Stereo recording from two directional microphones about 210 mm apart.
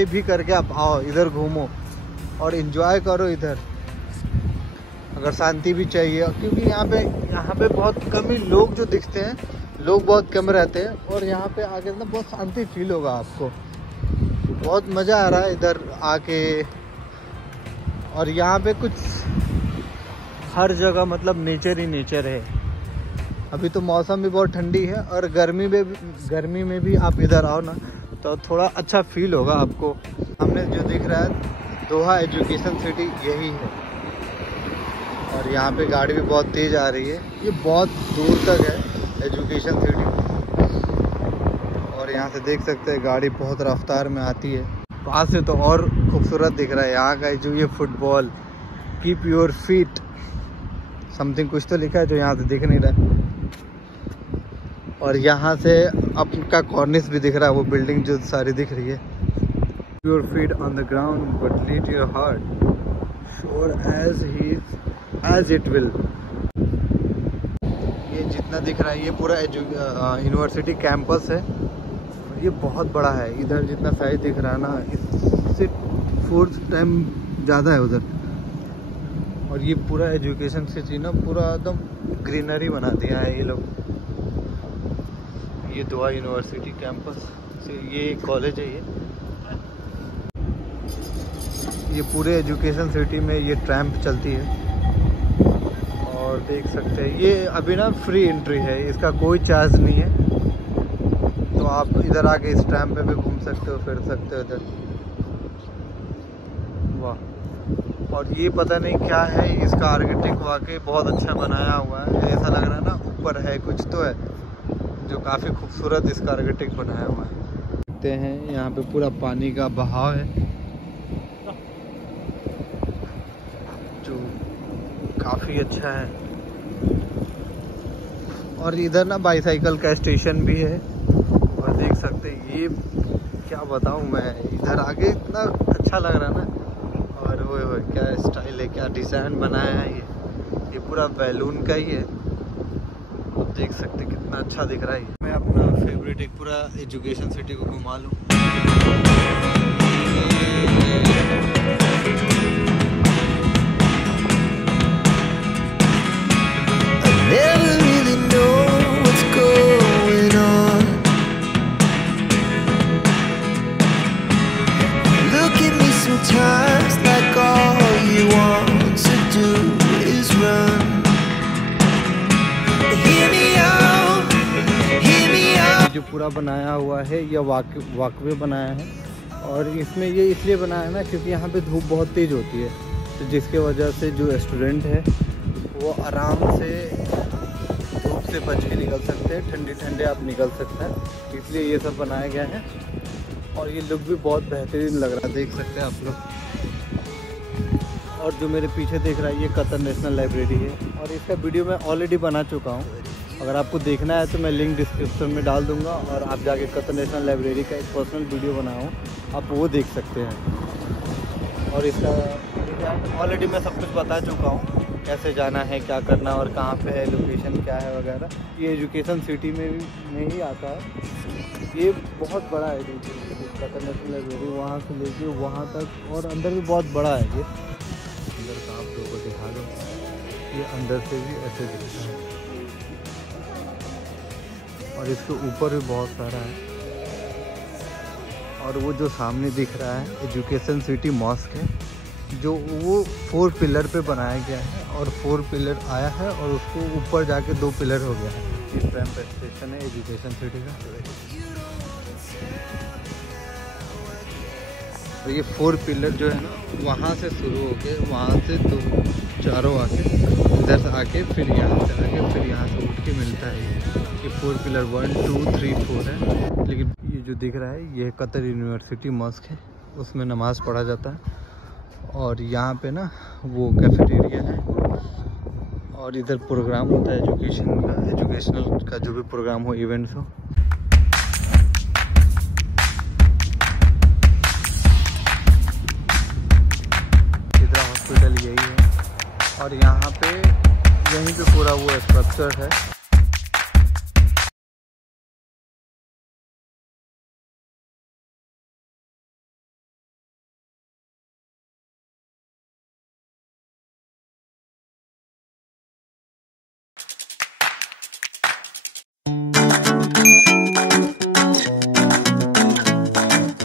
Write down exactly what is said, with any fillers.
भी करके आप आओ, इधर घूमो और एंजॉय करो इधर, अगर शांति भी चाहिए, क्योंकि यहाँ पे यहाँ पे बहुत कम ही लोग जो दिखते हैं, लोग बहुत कम रहते हैं, और यहाँ पे आके ना बहुत शांति फील होगा आपको, बहुत मज़ा आ रहा है इधर आके। और यहाँ पे कुछ हर जगह मतलब नेचर ही नेचर है। अभी तो मौसम भी बहुत ठंडी है, और गर्मी में गर्मी में भी आप इधर आओ ना तो थोड़ा अच्छा फील होगा आपको। हमने जो दिख रहा है दोहा एजुकेशन सिटी यही है, और यहाँ पे गाड़ी भी बहुत तेज़ आ रही है, ये बहुत दूर तक है एजुकेशन सिटी, और यहाँ से देख सकते हैं गाड़ी बहुत रफ्तार में आती है। पास से तो और खूबसूरत दिख रहा है यहाँ का जो ये football, keep your feet something कुछ तो लिखा है जो यहाँ से दिख नहीं रहा है। और यहाँ से आपका कॉर्निस भी दिख रहा है, वो बिल्डिंग जो सारी दिख रही है। Your feet on the ground but lead your heart sure as he as it will. ये जितना दिख रहा है ये पूरा यूनिवर्सिटी कैंपस है, ये बहुत बड़ा है। इधर जितना साइज दिख रहा है ना, इससे फोर्थ टाइम ज़्यादा है उधर। और ये पूरा एजुकेशन सिटी ना पूरा एकदम ग्रीनरी बना दिया है ये लोग। ये दोहा यूनिवर्सिटी कैंपस से ये कॉलेज है। ये ये पूरे एजुकेशन सिटी में ये ट्रैम्प चलती है, और देख सकते हैं ये अभी ना फ्री एंट्री है, इसका कोई चार्ज नहीं है, तो आप इधर आके इस ट्रैम्प पे भी घूम सकते हो, फिर सकते हो इधर। वाह, और ये पता नहीं क्या है, इसका आर्किटेक्ट वाकई बहुत अच्छा बनाया हुआ है, ऐसा लग रहा है ना ऊपर है कुछ तो है जो काफ़ी खूबसूरत इसका आर्किटेक्ट बनाया हुआ है। देखते हैं यहाँ पे पूरा पानी का बहाव है जो काफ़ी अच्छा है, और इधर ना बाईसाइकिल का स्टेशन भी है, और देख सकते हैं ये क्या बताऊँ मैं, इधर आगे इतना अच्छा लग रहा है ना। और वो वो क्या स्टाइल है, क्या डिज़ाइन बनाया है ये ये पूरा बैलून का ही है, आप देख सकते कितना अच्छा दिख रहा है। मैं अपना फेवरेट एक पूरा एजुकेशन सिटी को घुमा लूँ। Sometimes like all you want to do is run. Hear me out, hear me out. जो पूरा बना बनाया हुआ है या वॉक वॉकवे बनाया है, और इसमें ये इसलिए बनाया है ना क्योंकि यहाँ पे धूप बहुत तेज़ होती है, तो जिसके वजह से जो स्टूडेंट है वो आराम से धूप से बच के निकल सकते हैं, ठंडे ठंडे आप निकल सकते हैं, इसलिए ये सब बनाया गया है। और ये लुक भी बहुत बेहतरीन लग रहा है, देख सकते हैं आप लोग। और जो मेरे पीछे देख रहा है ये कतर नेशनल लाइब्रेरी है, और इसका वीडियो मैं ऑलरेडी बना चुका हूँ। अगर आपको देखना है तो मैं लिंक डिस्क्रिप्शन में डाल दूँगा, और आप जाके कतर नेशनल लाइब्रेरी का एक पर्सनल वीडियो बनाया हूँ, आप वो देख सकते हैं। और इसका ऑलरेडी मैं सब कुछ बता चुका हूँ, कैसे जाना है, क्या करना और कहाँ पे है, लोकेशन क्या है वगैरह। ये एजुकेशन सिटी में भी में ही आता है। ये बहुत बड़ा है कतर नेशनल लाइब्रेरी, वहाँ से लेके वहाँ तक, और अंदर भी बहुत बड़ा है। ये अंदर का आप लोगों को दिखा दो, ये अंदर से भी ऐसे दिखता है, और इसके ऊपर भी बहुत सारा है। और वो जो सामने दिख रहा है एजुकेशन सिटी मॉस्क है, जो वो फोर पिलर पे बनाया गया है, और फोर पिलर आया है और उसको ऊपर जाके दो पिलर हो गया है। ये ट्रेन स्टेशन है एजुकेशन सिटी का, तो ये फोर पिलर जो है ना वहाँ से शुरू होके वहाँ से दो चारों आके इधर से आके फिर यहाँ से आके फिर यहाँ से उठ के मिलता है। ये ये four pillar one two three four है। लेकिन ये जो दिख रहा है ये कतर यूनिवर्सिटी मॉस्क है, उसमें नमाज़ पढ़ा जाता है। और यहाँ पे ना वो कैफेटेरिया है, और इधर प्रोग्राम होता है एजुकेशन का, एजुकेशनल का जो भी प्रोग्राम हो, इवेंट्स हो। इधर हॉस्पिटल यही है, और यहाँ पे यहीं पे पूरा वो स्ट्रक्चर है।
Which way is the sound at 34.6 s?
45° left (ahead or behind).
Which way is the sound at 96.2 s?
10° left (ahead or behind).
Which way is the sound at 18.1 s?
20° left (ahead or behind).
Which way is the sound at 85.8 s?
5° left (ahead or behind).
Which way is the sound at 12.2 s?
25° left (ahead or behind).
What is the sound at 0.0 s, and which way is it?
Speech, 10° left (ahead or behind).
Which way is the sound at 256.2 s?
5° left (ahead or behind).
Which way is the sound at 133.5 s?
5° left (ahead or behind).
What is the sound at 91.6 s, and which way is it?
Vehicle, centre (ahead or behind).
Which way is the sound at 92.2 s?
15° left (ahead or behind).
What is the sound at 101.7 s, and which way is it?
Speech, 15° left (ahead or behind).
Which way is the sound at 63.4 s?
10° left (ahead or behind).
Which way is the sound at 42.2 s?
15° left (ahead or behind).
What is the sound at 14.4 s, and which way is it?
Vehicle, centre (ahead or behind).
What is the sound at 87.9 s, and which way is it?
Speech, 10° left (ahead or behind).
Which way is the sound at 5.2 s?
15° left (ahead or behind).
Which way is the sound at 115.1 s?
15° left (ahead or behind).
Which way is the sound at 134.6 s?
15° left (ahead or behind).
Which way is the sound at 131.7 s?
10° left (ahead or behind).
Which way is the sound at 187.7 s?
Centre (ahead or behind).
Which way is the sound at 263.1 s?
Centre (ahead or behind).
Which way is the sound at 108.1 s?
10° left (ahead or behind).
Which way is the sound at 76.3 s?
15° left (ahead or behind).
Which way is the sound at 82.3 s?
10° left (ahead or behind).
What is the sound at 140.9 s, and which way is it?
Speech, 10° left (ahead or behind).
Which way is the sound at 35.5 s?
20° left (ahead or behind).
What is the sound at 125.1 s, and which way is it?
Speech, 5° left (ahead or behind).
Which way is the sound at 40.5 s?
30° right (ahead or behind).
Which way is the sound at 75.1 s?
Centre (ahead or behind).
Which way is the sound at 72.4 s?
10° left (ahead or behind).